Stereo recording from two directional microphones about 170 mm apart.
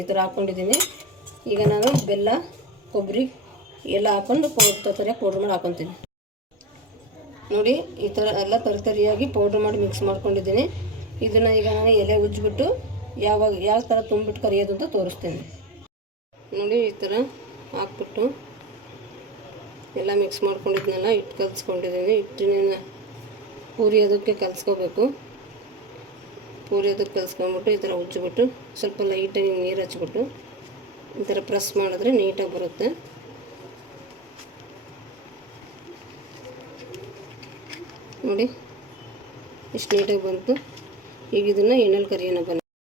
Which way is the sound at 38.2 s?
65° right (ahead or behind).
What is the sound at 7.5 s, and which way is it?
A woman's voice, 50° right (ahead or behind).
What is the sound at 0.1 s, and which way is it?
Cutlery, 55° right (ahead or behind).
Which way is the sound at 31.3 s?
70° right (ahead or behind).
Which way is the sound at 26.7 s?
70° right (ahead or behind).